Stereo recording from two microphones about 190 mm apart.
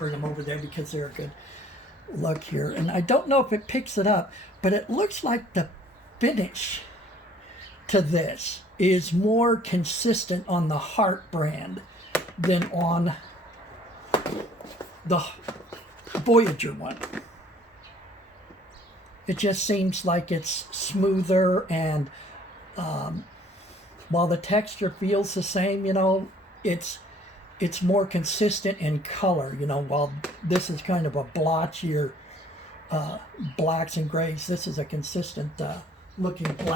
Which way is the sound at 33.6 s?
35° left (ahead or behind).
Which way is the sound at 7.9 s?
35° left (ahead or behind).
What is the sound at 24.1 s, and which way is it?
Speech, 35° left (ahead or behind).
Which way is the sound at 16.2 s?
35° left (ahead or behind).